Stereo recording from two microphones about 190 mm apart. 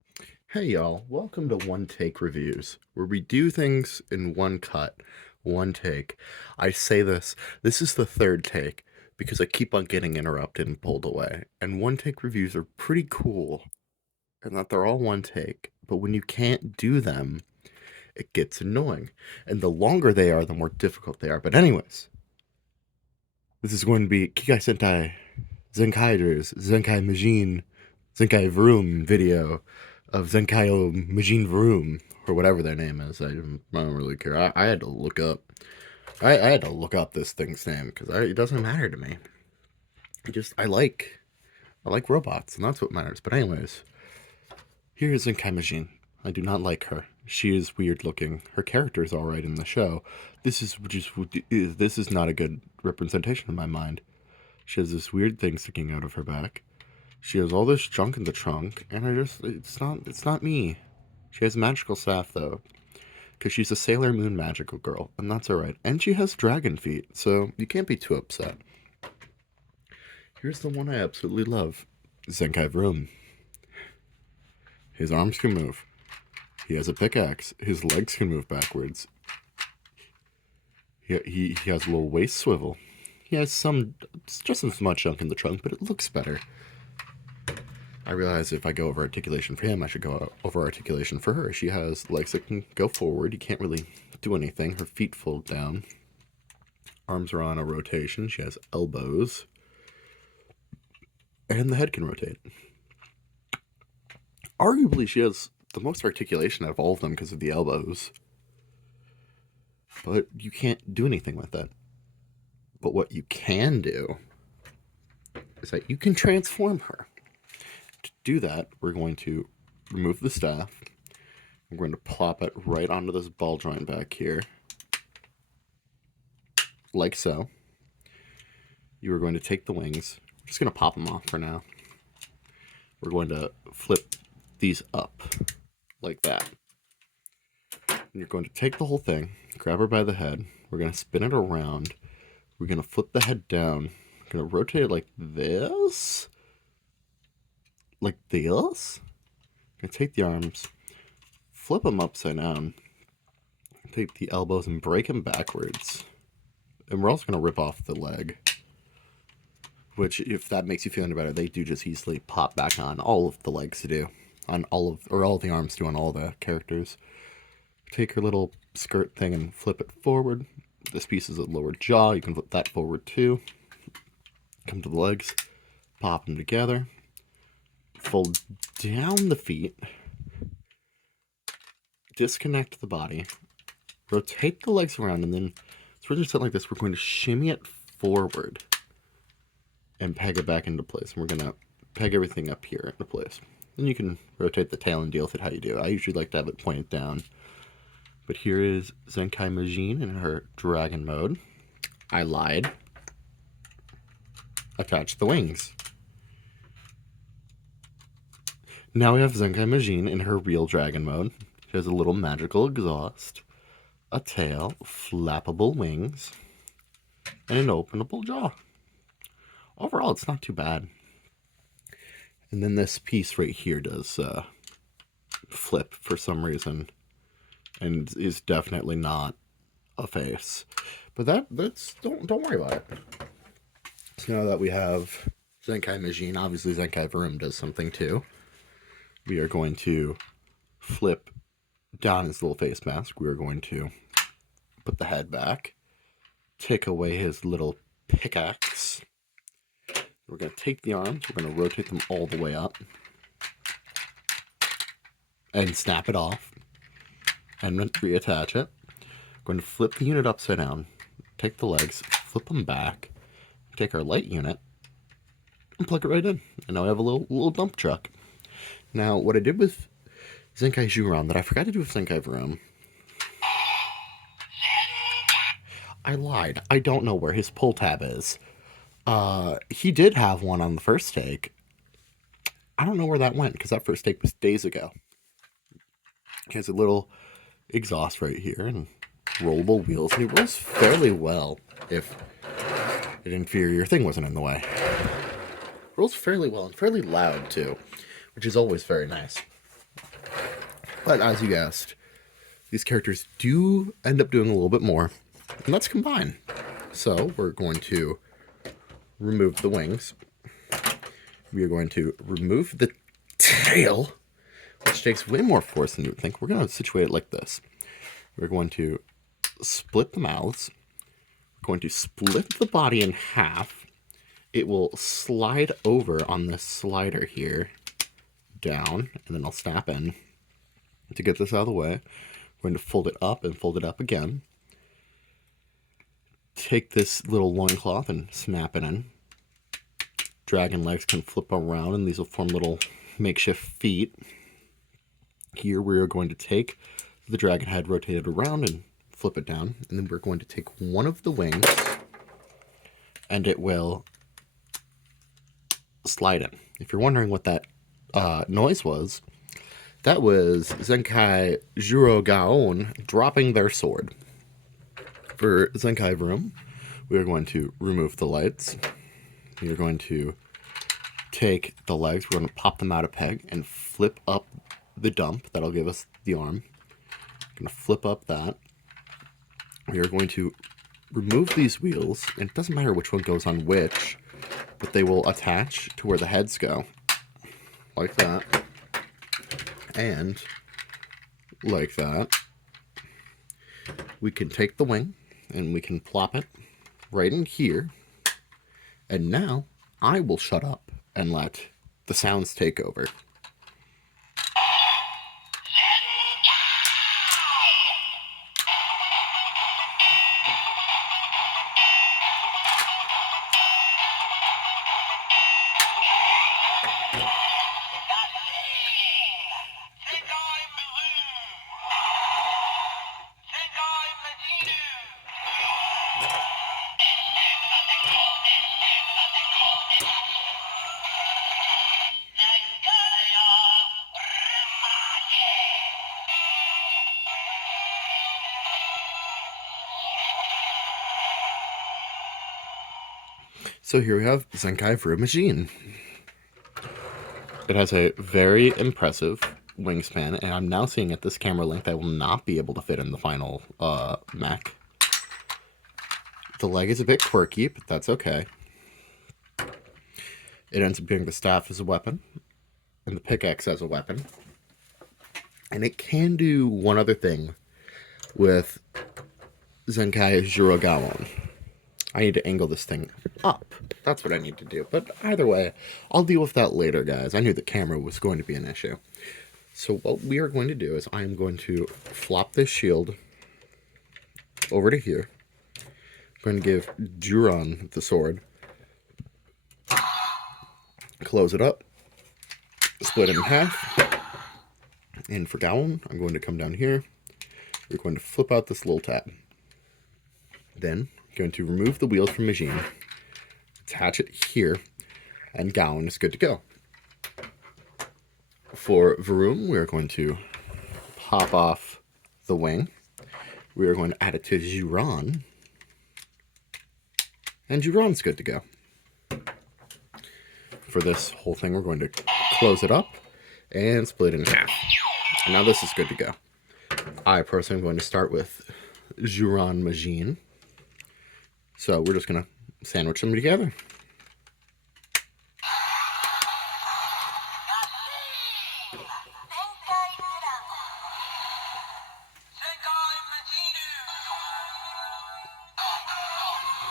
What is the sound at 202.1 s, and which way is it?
Speech, 50° left (ahead or behind).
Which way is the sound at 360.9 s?
55° left (ahead or behind).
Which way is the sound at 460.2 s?
50° left (ahead or behind).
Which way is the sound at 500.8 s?
60° left (ahead or behind).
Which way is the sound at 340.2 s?
40° left (ahead or behind).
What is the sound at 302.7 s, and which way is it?
Speech, 55° left (ahead or behind).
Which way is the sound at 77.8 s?
30° left (ahead or behind).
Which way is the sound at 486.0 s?
60° left (ahead or behind).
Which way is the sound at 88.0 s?
75° left (ahead or behind).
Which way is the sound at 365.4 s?
65° left (ahead or behind).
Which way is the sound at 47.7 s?
40° left (ahead or behind).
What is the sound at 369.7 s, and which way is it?
Speech, 50° left (ahead or behind).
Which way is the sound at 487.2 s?
55° left (ahead or behind).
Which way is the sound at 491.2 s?
60° left (ahead or behind).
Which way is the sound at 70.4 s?
90° left.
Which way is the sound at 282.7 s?
35° left (ahead or behind).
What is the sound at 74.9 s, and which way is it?
Speech, 55° left (ahead or behind).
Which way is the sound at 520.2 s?
60° left (ahead or behind).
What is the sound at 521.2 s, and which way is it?
Speech, 45° left (ahead or behind).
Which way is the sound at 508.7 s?
65° left (ahead or behind).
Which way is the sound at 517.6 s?
50° left (ahead or behind).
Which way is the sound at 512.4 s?
50° left (ahead or behind).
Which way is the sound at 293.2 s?
55° left (ahead or behind).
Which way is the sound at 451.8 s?
35° left (ahead or behind).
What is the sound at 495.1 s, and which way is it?
Speech, 45° left (ahead or behind).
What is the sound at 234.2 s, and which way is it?
Speech, 50° left (ahead or behind).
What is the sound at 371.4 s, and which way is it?
Speech, 40° left (ahead or behind).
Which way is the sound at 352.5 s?
40° left (ahead or behind).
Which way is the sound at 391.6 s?
45° left (ahead or behind).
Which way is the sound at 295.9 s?
60° left (ahead or behind).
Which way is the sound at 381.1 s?
50° left (ahead or behind).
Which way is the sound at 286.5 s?
40° left (ahead or behind).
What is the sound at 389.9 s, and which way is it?
Speech, 70° left (ahead or behind).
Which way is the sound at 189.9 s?
40° left (ahead or behind).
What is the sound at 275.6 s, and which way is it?
Speech, 40° left (ahead or behind).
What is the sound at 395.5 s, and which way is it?
Speech, 45° left (ahead or behind).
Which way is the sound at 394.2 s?
70° left (ahead or behind).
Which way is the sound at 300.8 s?
65° left (ahead or behind).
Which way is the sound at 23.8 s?
50° left (ahead or behind).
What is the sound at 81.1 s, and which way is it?
Speech, 45° left (ahead or behind).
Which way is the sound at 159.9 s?
40° left (ahead or behind).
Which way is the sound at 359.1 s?
50° left (ahead or behind).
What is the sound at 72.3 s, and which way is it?
Speech, 45° left (ahead or behind).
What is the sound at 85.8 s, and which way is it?
Speech, 50° left (ahead or behind).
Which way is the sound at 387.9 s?
55° left (ahead or behind).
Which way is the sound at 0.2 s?
65° left (ahead or behind).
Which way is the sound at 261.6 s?
35° left (ahead or behind).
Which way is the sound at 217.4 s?
30° left (ahead or behind).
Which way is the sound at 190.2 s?
40° left (ahead or behind).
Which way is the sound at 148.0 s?
40° left (ahead or behind).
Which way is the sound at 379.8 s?
45° left (ahead or behind).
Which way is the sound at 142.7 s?
40° left (ahead or behind).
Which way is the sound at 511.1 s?
45° left (ahead or behind).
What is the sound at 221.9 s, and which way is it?
Speech, 50° left (ahead or behind).